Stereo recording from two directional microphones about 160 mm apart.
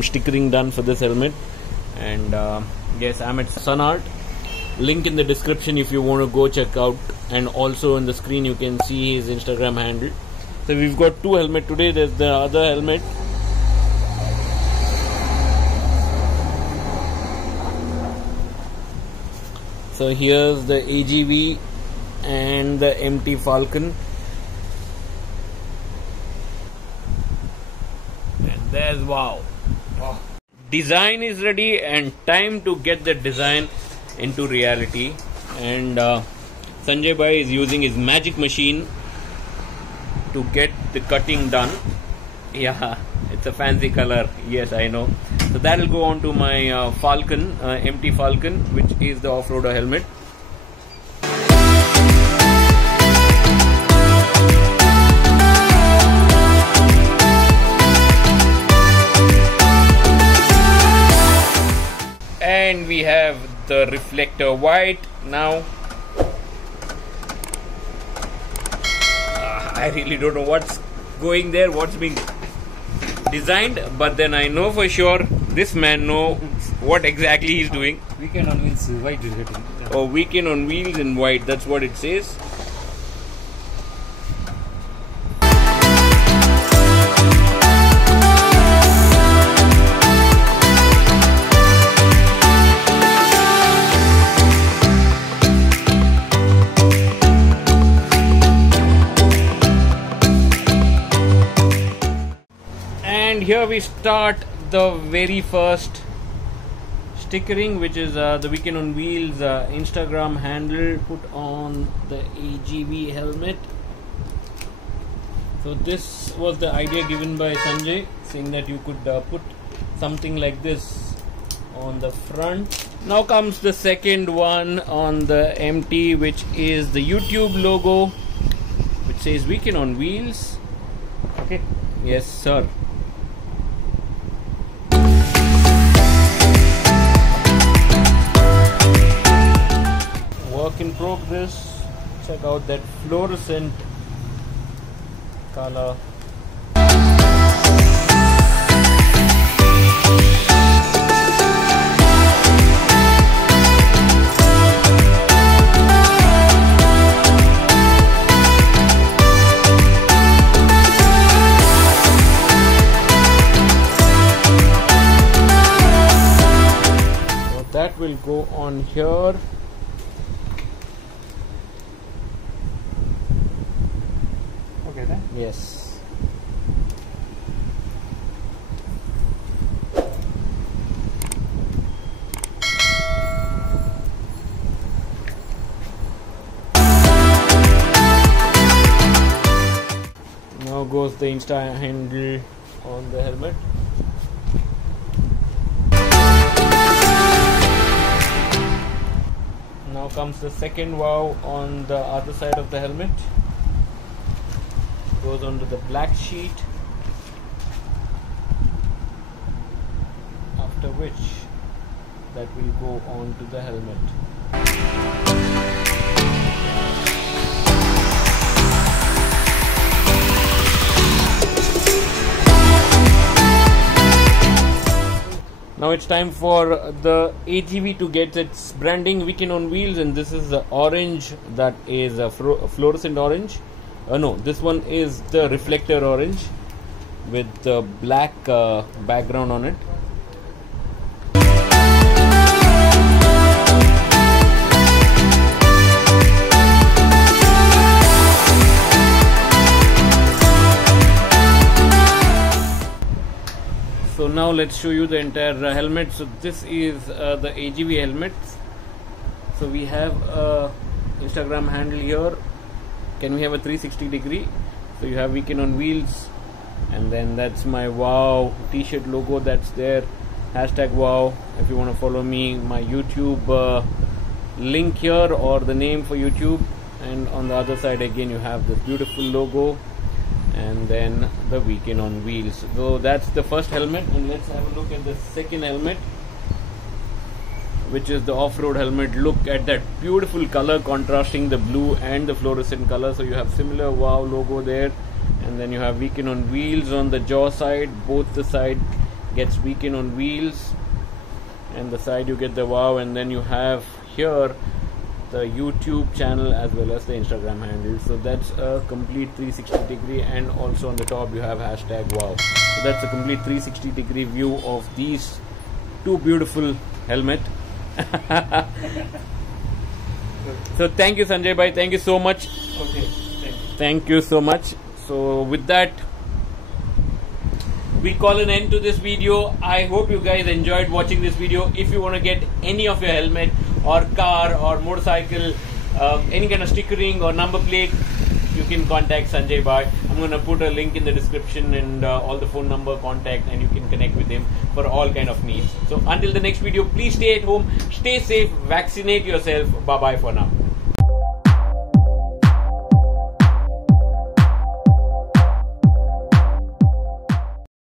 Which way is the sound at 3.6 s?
30° left (ahead or behind).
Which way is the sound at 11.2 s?
35° left (ahead or behind).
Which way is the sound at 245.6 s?
Centre (ahead or behind).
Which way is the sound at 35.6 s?
35° left (ahead or behind).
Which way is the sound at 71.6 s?
5° right (ahead or behind).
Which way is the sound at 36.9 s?
45° left (ahead or behind).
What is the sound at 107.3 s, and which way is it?
Speech, 10° left (ahead or behind).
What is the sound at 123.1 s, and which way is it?
Speech, 55° left (ahead or behind).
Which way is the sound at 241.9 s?
Centre (ahead or behind).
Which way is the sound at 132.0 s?
65° left (ahead or behind).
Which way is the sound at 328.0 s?
10° left (ahead or behind).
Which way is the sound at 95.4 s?
Centre (ahead or behind).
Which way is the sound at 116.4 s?
40° left (ahead or behind).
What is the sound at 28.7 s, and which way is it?
Speech, 15° left (ahead or behind).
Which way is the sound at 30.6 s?
10° left (ahead or behind).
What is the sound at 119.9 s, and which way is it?
Speech, 35° left (ahead or behind).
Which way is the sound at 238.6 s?
35° left (ahead or behind).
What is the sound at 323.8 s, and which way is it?
Speech, 10° right (ahead or behind).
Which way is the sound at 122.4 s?
35° left (ahead or behind).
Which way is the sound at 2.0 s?
5° left (ahead or behind).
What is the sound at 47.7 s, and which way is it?
Speech, 10° left (ahead or behind).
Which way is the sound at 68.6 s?
Centre (ahead or behind).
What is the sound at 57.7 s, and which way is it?
Music, centre (ahead or behind).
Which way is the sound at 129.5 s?
65° left (ahead or behind).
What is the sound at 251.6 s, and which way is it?
Music, centre (ahead or behind).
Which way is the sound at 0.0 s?
50° left (ahead or behind).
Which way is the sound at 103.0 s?
10° right (ahead or behind).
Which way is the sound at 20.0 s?
35° left (ahead or behind).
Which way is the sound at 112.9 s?
45° left (ahead or behind).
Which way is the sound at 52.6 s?
Centre (ahead or behind).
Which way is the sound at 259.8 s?
15° left (ahead or behind).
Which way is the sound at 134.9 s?
Centre (ahead or behind).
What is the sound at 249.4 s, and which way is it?
Music, centre (ahead or behind).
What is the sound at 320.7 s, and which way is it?
Speech, 15° left (ahead or behind).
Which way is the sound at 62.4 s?
Centre (ahead or behind).